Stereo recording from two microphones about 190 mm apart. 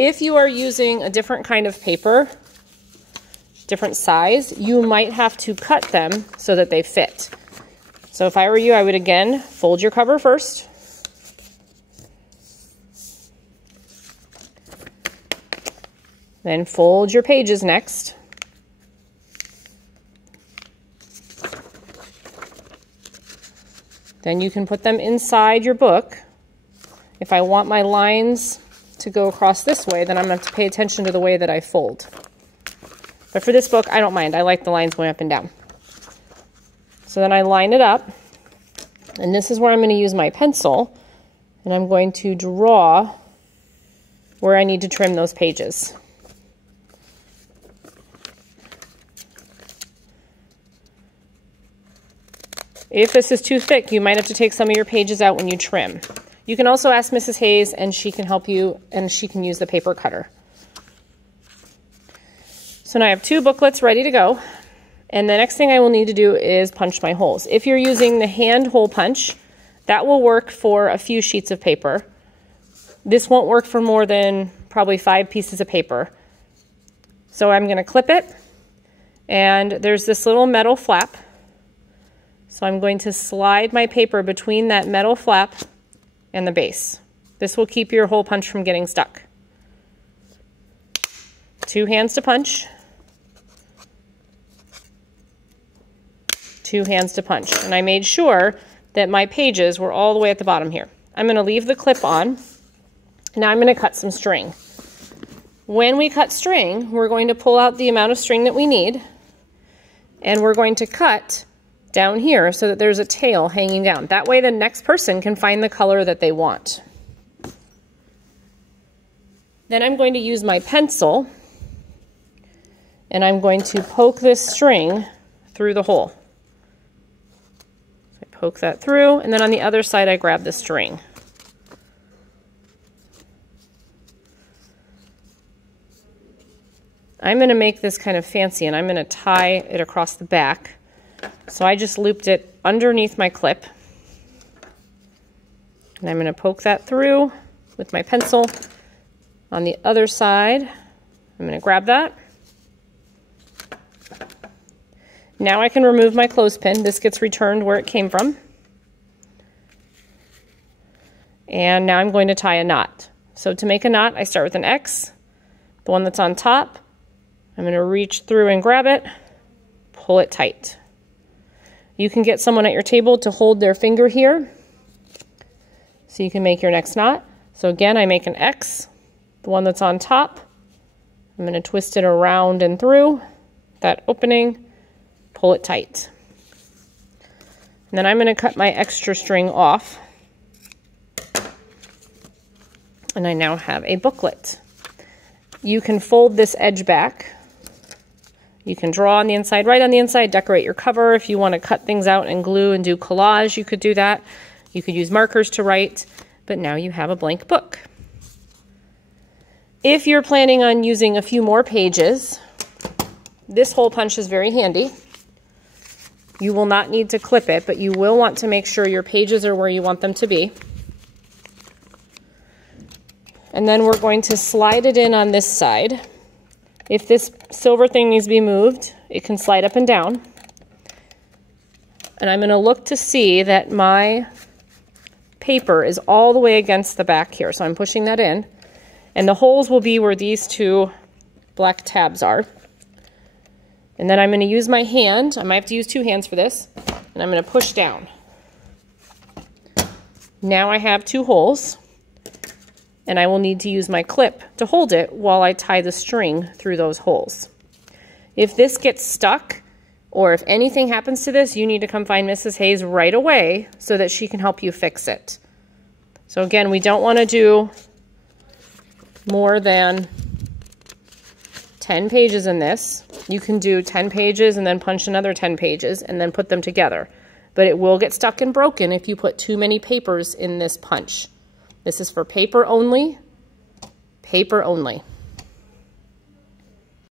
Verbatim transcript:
If you are using a different kind of paper, different size, you might have to cut them so that they fit. So if I were you, I would again fold your cover first. Then fold your pages next. Then you can put them inside your book. If I want my lines to go across this way, then I'm going to have to pay attention to the way that I fold. But for this book, I don't mind. I like the lines going up and down. So then I line it up, and this is where I'm going to use my pencil, and I'm going to draw where I need to trim those pages. If this is too thick, you might have to take some of your pages out when you trim. You can also ask Missus Hayes, and she can help you, and she can use the paper cutter. So now I have two booklets ready to go, and the next thing I will need to do is punch my holes. If you're using the hand hole punch, that will work for a few sheets of paper. This won't work for more than probably five pieces of paper. So I'm going to clip it, and there's this little metal flap. So I'm going to slide my paper between that metal flap and the base. This will keep your hole punch from getting stuck. Two hands to punch. Two hands to punch. And I made sure that my pages were all the way at the bottom here. I'm going to leave the clip on. Now I'm going to cut some string. When we cut string, we're going to pull out the amount of string that we need, and we're going to cut down here so that there's a tail hanging down. That way the next person can find the color that they want. Then I'm going to use my pencil, and I'm going to poke this string through the hole. So I poke that through, and then on the other side I grab the string. I'm going to make this kind of fancy, and I'm going to tie it across the back. So I just looped it underneath my clip, and I'm going to poke that through with my pencil. On the other side, I'm going to grab that. Now I can remove my clothespin. This gets returned where it came from. And now I'm going to tie a knot. So to make a knot, I start with an X, the one that's on top. I'm going to reach through and grab it, pull it tight. You can get someone at your table to hold their finger here so you can make your next knot. So again, I make an X, the one that's on top. I'm going to twist it around and through that opening, pull it tight. And then I'm going to cut my extra string off. And I now have a booklet. You can fold this edge back. You can draw on the inside, write on the inside, decorate your cover. If you want to cut things out and glue and do collage, you could do that. You could use markers to write, but now you have a blank book. If you're planning on using a few more pages, this hole punch is very handy. You will not need to clip it, but you will want to make sure your pages are where you want them to be. And then we're going to slide it in on this side. If this silver thing needs to be moved, it can slide up and down. And I'm going to look to see that my paper is all the way against the back here. So I'm pushing that in. And the holes will be where these two black tabs are. And then I'm going to use my hand. I might have to use two hands for this. And I'm going to push down. Now I have two holes. And I will need to use my clip to hold it while I tie the string through those holes. If this gets stuck, or if anything happens to this, you need to come find Missus Hayes right away so that she can help you fix it. So again, we don't want to do more than ten pages in this. You can do ten pages and then punch another ten pages and then put them together. But it will get stuck and broken if you put too many papers in this punch. This is for paper only, paper only.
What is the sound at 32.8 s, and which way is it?
Speech, 5° right (ahead or behind).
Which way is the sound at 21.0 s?
20° left (ahead or behind).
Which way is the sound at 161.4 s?
10° right (ahead or behind).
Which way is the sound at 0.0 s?
20° left (ahead or behind).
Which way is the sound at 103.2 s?
10° right (ahead or behind).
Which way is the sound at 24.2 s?
20° right (ahead or behind).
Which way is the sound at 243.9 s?
10° right (ahead or behind).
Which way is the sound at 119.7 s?
50° right (ahead or behind).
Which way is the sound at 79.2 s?
10° right (ahead or behind).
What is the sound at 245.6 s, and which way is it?
A woman's voice, 45° right (ahead or behind).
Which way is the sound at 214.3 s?
15° left (ahead or behind).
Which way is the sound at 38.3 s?
Centre (ahead or behind).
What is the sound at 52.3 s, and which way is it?
Speech, 10° right (ahead or behind).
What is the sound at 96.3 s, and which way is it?
Cutlery, 15° right (ahead or behind).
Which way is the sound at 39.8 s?
45° right (ahead or behind).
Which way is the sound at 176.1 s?
15° right (ahead or behind).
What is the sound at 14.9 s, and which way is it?
Tap, 15° right (ahead or behind).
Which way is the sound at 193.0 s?
10° right (ahead or behind).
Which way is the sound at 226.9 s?
15° right (ahead or behind).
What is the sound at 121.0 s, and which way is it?
A woman's voice, 10° right (ahead or behind).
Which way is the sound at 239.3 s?
10° right (ahead or behind).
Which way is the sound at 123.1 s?
15° right (ahead or behind).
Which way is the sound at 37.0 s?
10° right (ahead or behind).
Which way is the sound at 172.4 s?
10° right (ahead or behind).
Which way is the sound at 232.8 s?
5° right (ahead or behind).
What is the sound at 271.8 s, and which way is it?
A woman's voice, 20° right (ahead or behind).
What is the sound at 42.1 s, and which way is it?
Speech, 40° right (ahead or behind).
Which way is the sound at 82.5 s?
10° right (ahead or behind).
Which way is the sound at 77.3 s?
15° right (ahead or behind).